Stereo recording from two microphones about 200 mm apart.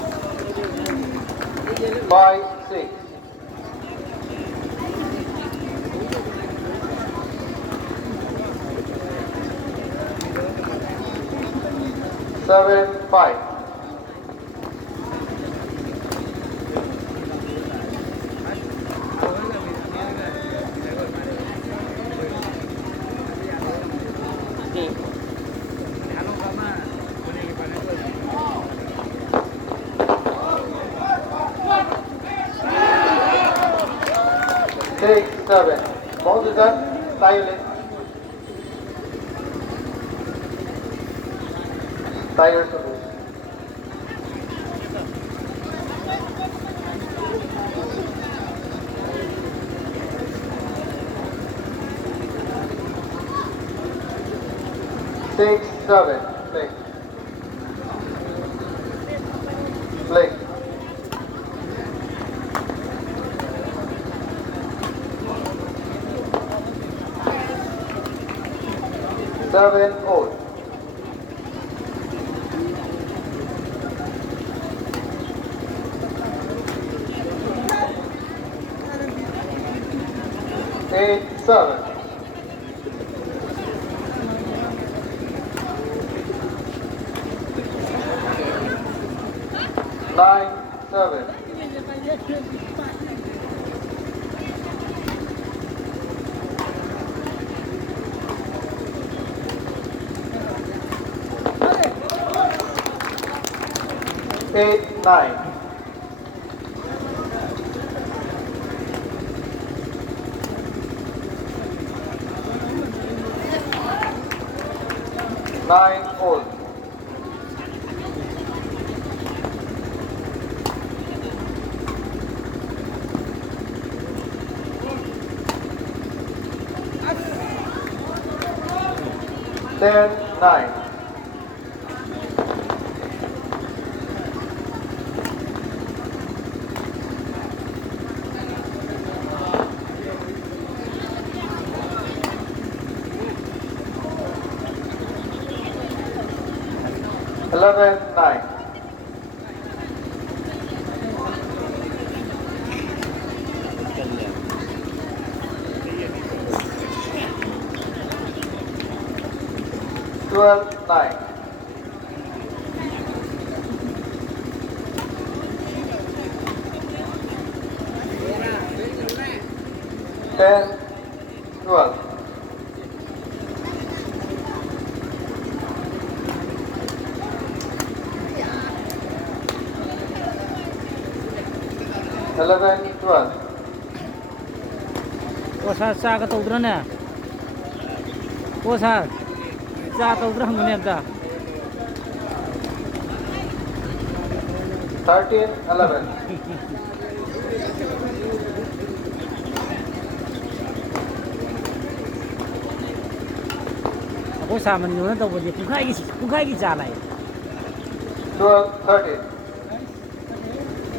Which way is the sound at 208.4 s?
30° left (ahead or behind).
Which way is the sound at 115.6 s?
30° left (ahead or behind).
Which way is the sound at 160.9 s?
30° left (ahead or behind).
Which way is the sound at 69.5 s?
30° left (ahead or behind).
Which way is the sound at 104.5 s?
30° left (ahead or behind).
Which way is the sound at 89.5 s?
30° left (ahead or behind).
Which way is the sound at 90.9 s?
30° left (ahead or behind).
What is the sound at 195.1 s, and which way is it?
Speech, 25° left (ahead or behind).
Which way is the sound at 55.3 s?
25° left (ahead or behind).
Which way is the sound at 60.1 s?
25° left (ahead or behind).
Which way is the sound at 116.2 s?
30° left (ahead or behind).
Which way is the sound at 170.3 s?
25° left (ahead or behind).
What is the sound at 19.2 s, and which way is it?
Vehicle, 30° left (ahead or behind).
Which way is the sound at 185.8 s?
10° right (ahead or behind).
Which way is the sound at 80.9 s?
30° left (ahead or behind).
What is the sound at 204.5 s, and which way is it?
Speech, 10° right (ahead or behind).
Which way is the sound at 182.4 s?
30° left (ahead or behind).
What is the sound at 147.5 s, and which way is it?
Speech, 30° left (ahead or behind).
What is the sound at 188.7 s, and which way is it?
Speech, 5° right (ahead or behind).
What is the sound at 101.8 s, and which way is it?
Run, 60° left (ahead or behind).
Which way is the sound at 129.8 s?
30° left (ahead or behind).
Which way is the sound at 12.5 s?
25° left (ahead or behind).